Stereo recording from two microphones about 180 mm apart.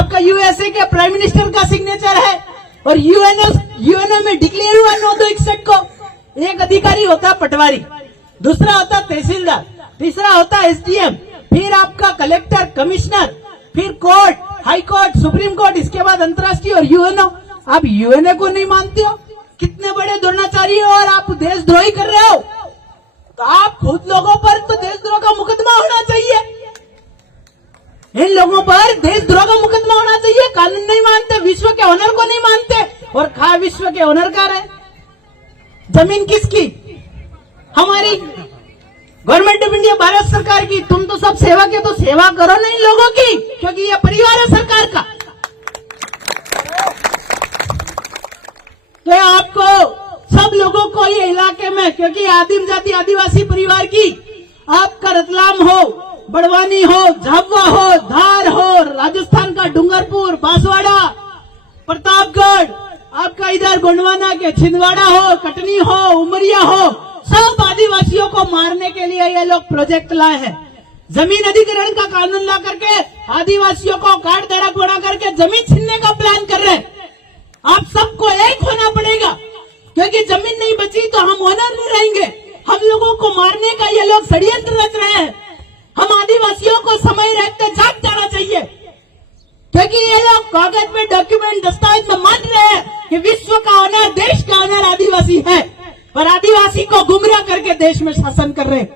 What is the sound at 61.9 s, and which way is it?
Speech, 25° left (ahead or behind).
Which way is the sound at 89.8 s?
30° left (ahead or behind).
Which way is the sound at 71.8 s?
25° left (ahead or behind).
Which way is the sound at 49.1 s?
30° left (ahead or behind).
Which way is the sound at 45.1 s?
25° right (ahead or behind).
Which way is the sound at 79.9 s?
30° left (ahead or behind).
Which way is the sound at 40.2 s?
25° left (ahead or behind).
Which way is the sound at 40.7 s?
25° left (ahead or behind).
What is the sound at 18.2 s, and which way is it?
Speech, 30° left (ahead or behind).